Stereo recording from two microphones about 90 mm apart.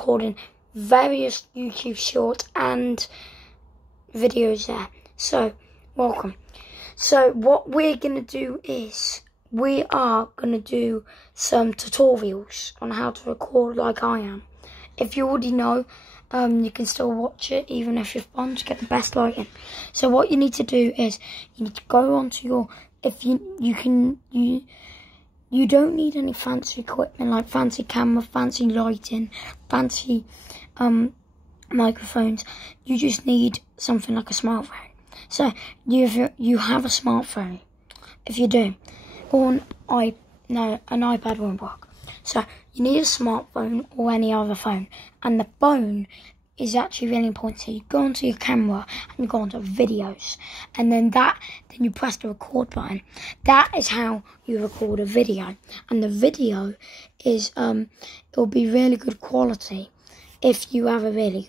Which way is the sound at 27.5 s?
10° left (ahead or behind).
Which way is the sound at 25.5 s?
25° left (ahead or behind).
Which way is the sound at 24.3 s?
20° left (ahead or behind).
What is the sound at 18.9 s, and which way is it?
Speech, 25° right (ahead or behind).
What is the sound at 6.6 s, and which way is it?
A woman's voice, 15° left (ahead or behind).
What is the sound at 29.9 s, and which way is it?
Speech, 20° left (ahead or behind).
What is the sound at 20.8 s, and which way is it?
Speech, 5° left (ahead or behind).